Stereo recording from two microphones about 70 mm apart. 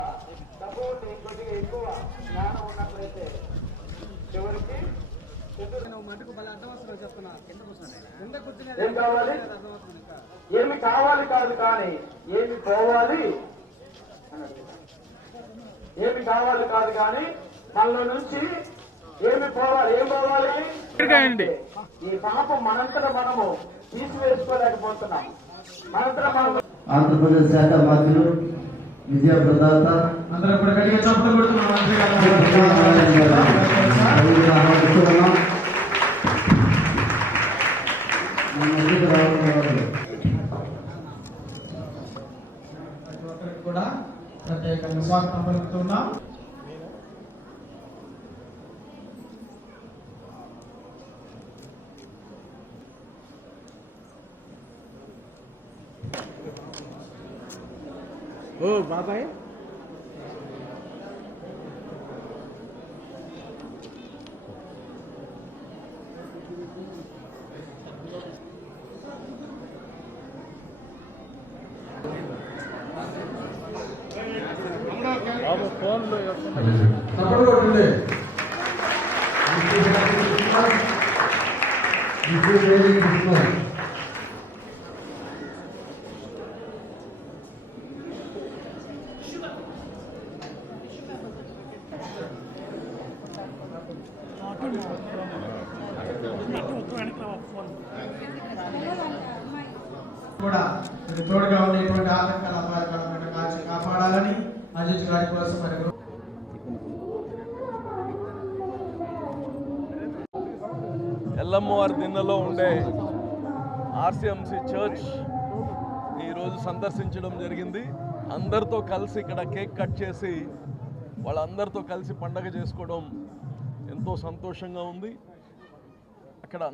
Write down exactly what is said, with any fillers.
Support ఇంకొద్దిగా ఎక్కువ జ్ఞానం ఉన్నట్లయితే చివరికి ఏం కావాలి ఏమి కావాలి కాదు కానీ ఏమి పోవాలి ఏమి కావాలి కాదు కానీ మనలో నుంచి ఏమి పోవాలి ఏం పోవాలి ఈ పాపం మనంతట మనము తీసివేసుకోలేకపోతున్నాం. మనంతట మనము ఆంధ్రప్రదేశ్ శాఖ మంత్రులు విద్యా ప్రదాత అందరూ కూడా గట్టిగా చప్పట్లు కొడుతున్నాం. కూడా ప్రత్యేకంగా స్వాగతం పలుకుతున్నాం. ఓ బాబాయ్ ఫోన్లో కూడా తోడుగా ఉండేటువంటి ఆటంకాల అపాయకరమైన కాల్చి కాపాడాలని అజిత్ గారి కోసం మరి ఎల్లమ్మవారి దిన్నలో ఉండే ఆర్సీఎంసీ చర్చ్ ఈరోజు సందర్శించడం జరిగింది. అందరితో కలిసి ఇక్కడ కేక్ కట్ చేసి వాళ్ళందరితో కలిసి పండగ చేసుకోవడం ఎంతో సంతోషంగా ఉంది. అక్కడ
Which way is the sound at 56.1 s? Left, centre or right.
Right.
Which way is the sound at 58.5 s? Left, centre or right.
Right.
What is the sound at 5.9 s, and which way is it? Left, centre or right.
A man's voice, left.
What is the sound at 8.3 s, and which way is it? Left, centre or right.
A man's voice, left.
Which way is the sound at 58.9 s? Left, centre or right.
Right.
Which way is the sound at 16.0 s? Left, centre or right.
Left.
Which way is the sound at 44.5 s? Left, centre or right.
Left.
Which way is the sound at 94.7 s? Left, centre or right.
Right.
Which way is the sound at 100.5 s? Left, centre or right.
Left.